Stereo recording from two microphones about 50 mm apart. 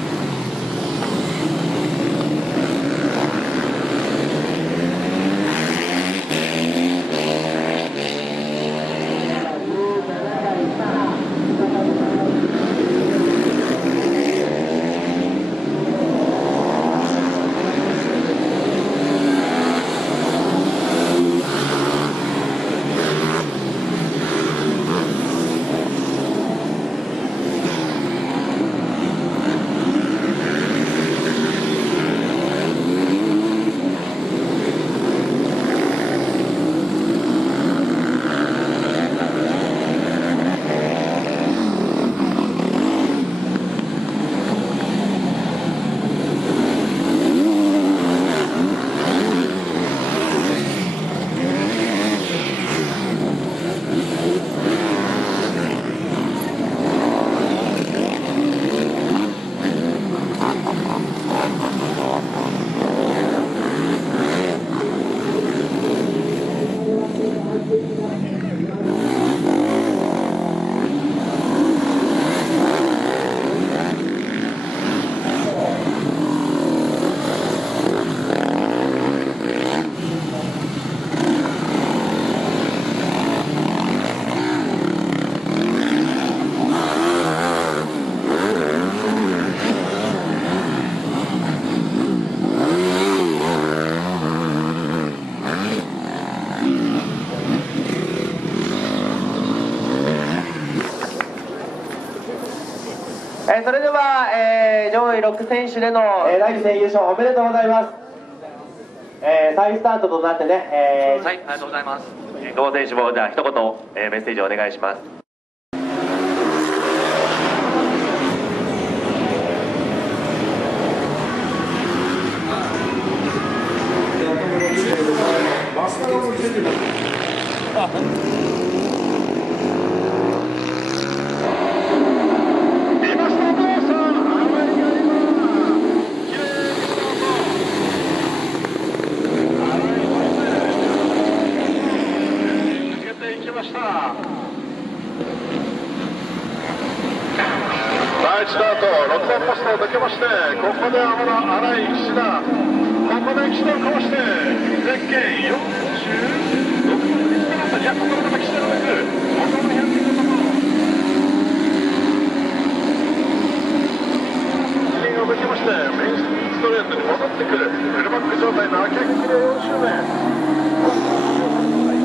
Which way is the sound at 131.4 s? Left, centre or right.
Centre.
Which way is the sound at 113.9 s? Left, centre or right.
Centre.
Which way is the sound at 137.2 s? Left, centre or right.
Centre.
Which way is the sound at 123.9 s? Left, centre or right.
Centre.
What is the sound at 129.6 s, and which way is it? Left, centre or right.
Vehicle, centre.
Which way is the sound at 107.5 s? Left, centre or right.
Centre.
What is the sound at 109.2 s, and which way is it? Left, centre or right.
Speech, centre.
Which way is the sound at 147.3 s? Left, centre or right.
Centre.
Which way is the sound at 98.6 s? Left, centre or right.
Left.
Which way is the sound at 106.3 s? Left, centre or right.
Centre.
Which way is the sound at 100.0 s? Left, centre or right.
Centre.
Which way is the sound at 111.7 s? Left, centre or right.
Centre.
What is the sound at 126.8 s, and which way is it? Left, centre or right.
Vehicle, centre.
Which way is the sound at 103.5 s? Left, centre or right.
Centre.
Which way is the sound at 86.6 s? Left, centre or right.
Centre.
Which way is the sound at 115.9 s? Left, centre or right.
Centre.